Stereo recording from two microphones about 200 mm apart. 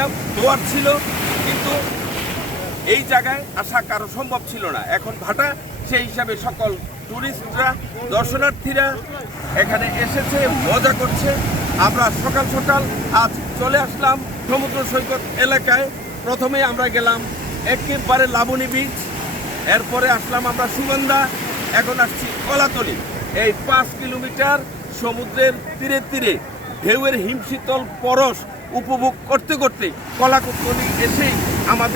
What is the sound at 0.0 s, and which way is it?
Speech, 15° right (ahead or behind).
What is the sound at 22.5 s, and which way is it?
Speech, 15° right (ahead or behind).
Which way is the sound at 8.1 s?
15° right (ahead or behind).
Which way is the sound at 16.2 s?
20° right (ahead or behind).